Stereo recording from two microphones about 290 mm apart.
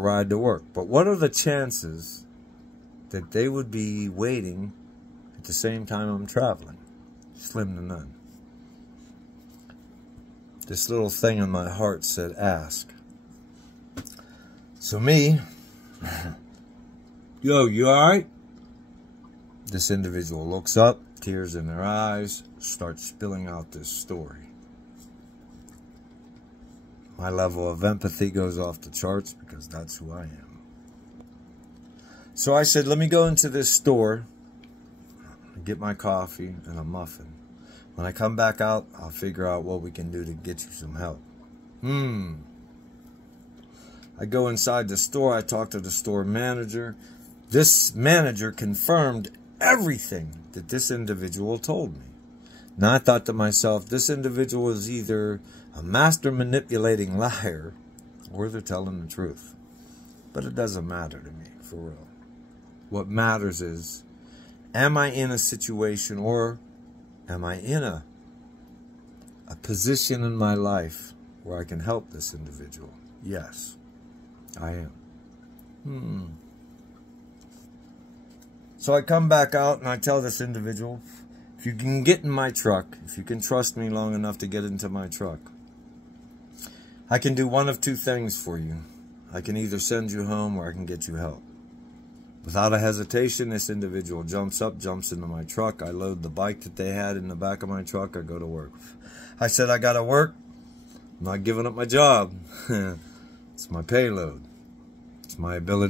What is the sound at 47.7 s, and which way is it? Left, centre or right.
Speech, right.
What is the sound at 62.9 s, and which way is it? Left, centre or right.
Speech, centre.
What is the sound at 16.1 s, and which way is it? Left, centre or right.
Speech, centre.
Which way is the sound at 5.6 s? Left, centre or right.
Centre.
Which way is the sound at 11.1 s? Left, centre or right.
Centre.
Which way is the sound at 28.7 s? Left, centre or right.
Right.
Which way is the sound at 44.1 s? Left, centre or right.
Centre.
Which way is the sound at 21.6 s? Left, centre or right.
Centre.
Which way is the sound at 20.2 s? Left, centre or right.
Right.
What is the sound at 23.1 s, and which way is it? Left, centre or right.
Speech, centre.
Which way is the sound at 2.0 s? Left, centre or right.
Right.